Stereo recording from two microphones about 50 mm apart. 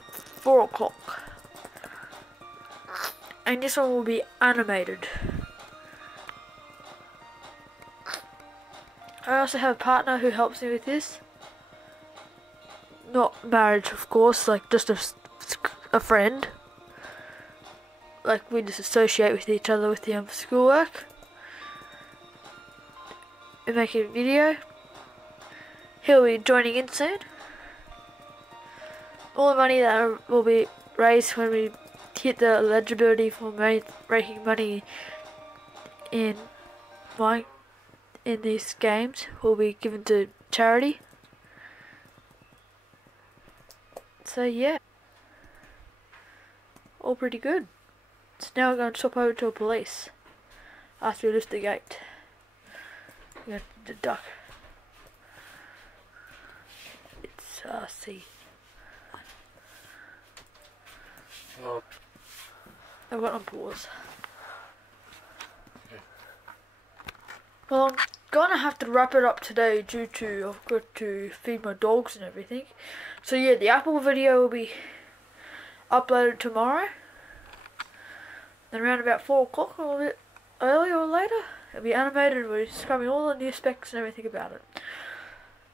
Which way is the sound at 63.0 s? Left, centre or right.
Centre.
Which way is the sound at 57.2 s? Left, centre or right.
Right.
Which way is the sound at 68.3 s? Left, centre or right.
Centre.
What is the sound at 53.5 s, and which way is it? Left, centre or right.
Speech, right.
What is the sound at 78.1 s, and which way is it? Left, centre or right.
Speech, centre.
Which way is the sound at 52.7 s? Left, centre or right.
Centre.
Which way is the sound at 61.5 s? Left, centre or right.
Centre.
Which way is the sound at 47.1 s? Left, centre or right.
Centre.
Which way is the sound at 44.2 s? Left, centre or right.
Right.